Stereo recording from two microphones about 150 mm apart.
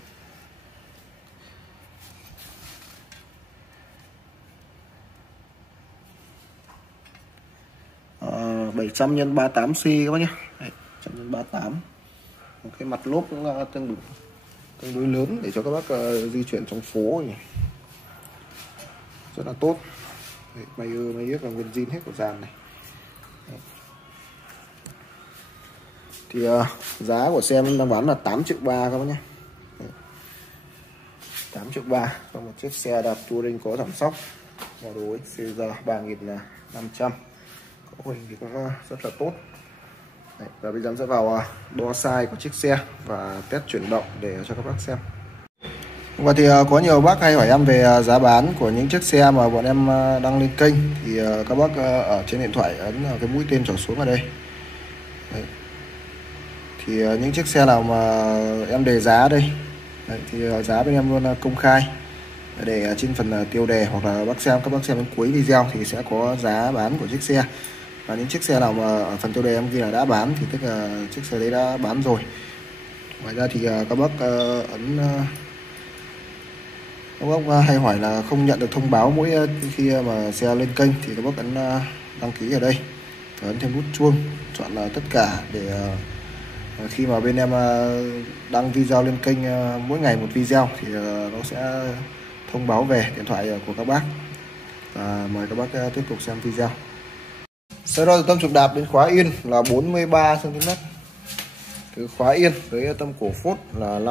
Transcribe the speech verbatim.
uh, bảy trăm nhân ba mươi tám xê các bác nhé. bảy trăm nhân ba mươi tám. Một cái mặt lốp cũng là tương đối tương đối lớn để cho các bác uh, di chuyển trong phố này. Rất là tốt. Đấy, máy ơ máy ếc là nguyên zin hết của dàn này. Đấy. Thì uh, giá của xe mình đang bán là tám triệu ba các bác nhé. tám triệu ba cho một chiếc xe đạp touring có giảm sóc model X C R ba nghìn năm trăm. Có hình thì cũng rất là tốt. Đấy, và bây giờ sẽ vào đo size của chiếc xe và test chuyển động để cho các bác xem. Và thì có nhiều bác hay hỏi em về giá bán của những chiếc xe mà bọn em đăng lên kênh, thì các bác ở trên điện thoại ấn cái mũi tên trỏ xuống ở đây. Đấy. Thì những chiếc xe nào mà em đề giá đây, đấy, thì giá bên em luôn công khai để trên phần tiêu đề, hoặc là bác xem các bác xem đến cuối video thì sẽ có giá bán của chiếc xe. Và những chiếc xe nào mà ở phần tiêu đề em ghi là đã bán thì tức là chiếc xe đấy đã bán rồi. Ngoài ra thì các bác ấn các bác hay hỏi là không nhận được thông báo mỗi khi mà xe lên kênh thì các bác ấn đăng ký ở đây và ấn thêm nút chuông, chọn là tất cả để khi mà bên em đăng video lên kênh mỗi ngày một video thì nó sẽ thông báo về điện thoại của các bác. Và mời các bác tiếp tục xem video. Xe đo tâm trục đạp đến khóa yên là bốn mươi ba xăng ti mét, từ khóa yên tới tâm cổ phốt là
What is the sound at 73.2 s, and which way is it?
Speech, 5° left (ahead or behind).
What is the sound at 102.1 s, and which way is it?
Speech, 5° right (ahead or behind).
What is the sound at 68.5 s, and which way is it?
Speech, 5° left (ahead or behind).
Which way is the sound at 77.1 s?
5° left (ahead or behind).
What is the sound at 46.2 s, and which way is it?
Speech, 5° left (ahead or behind).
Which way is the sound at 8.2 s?
20° right (ahead or behind).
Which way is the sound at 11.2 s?
40° right (ahead or behind).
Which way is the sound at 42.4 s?
5° right (ahead or behind).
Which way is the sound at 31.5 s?
15° left (ahead or behind).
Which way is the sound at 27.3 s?
40° left (ahead or behind).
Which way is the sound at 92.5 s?
15° right (ahead or behind).